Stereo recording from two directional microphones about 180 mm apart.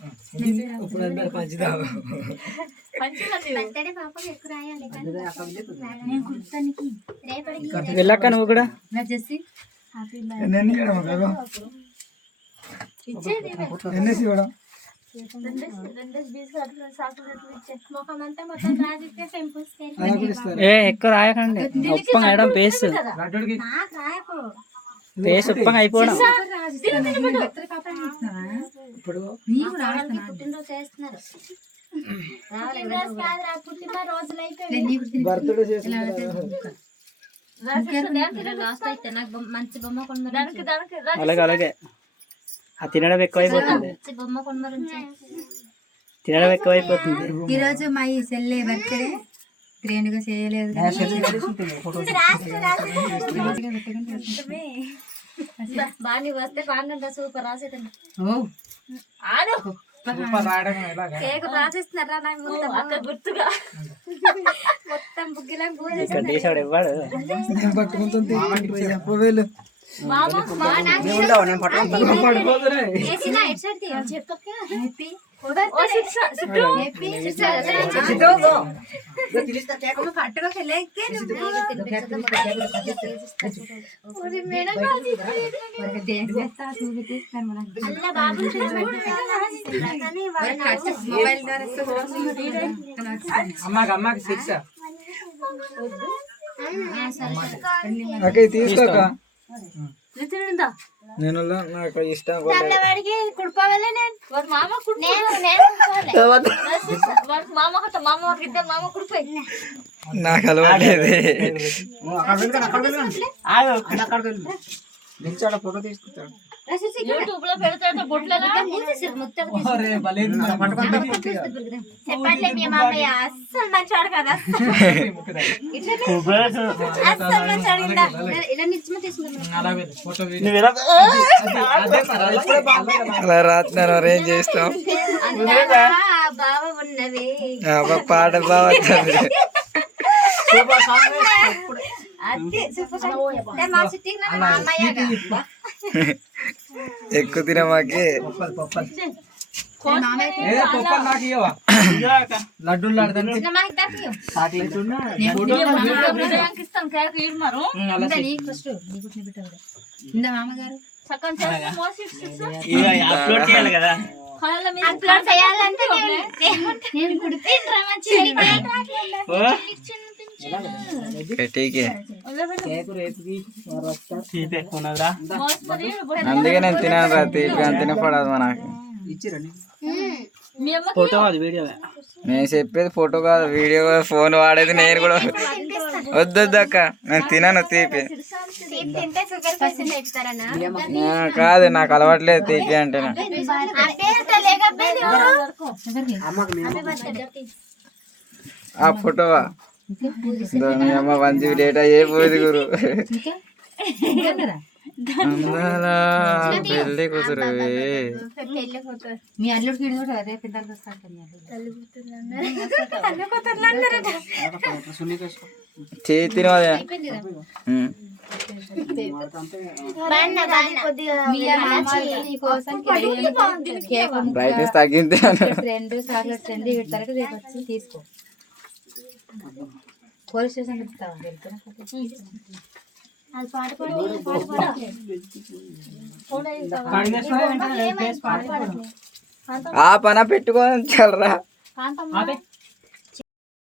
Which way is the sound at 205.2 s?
5° left (ahead or behind).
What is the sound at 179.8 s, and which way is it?
Babbling, 25° left (ahead or behind).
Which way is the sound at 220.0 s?
35° right (ahead or behind).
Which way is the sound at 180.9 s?
40° right (ahead or behind).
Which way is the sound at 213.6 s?
50° right (ahead or behind).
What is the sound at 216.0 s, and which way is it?
Speech, 5° left (ahead or behind).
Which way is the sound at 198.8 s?
5° left (ahead or behind).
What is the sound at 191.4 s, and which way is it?
Speech, 5° left (ahead or behind).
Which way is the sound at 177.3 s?
5° left (ahead or behind).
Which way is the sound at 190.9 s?
20° right (ahead or behind).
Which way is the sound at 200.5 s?
5° left (ahead or behind).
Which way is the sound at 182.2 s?
5° left (ahead or behind).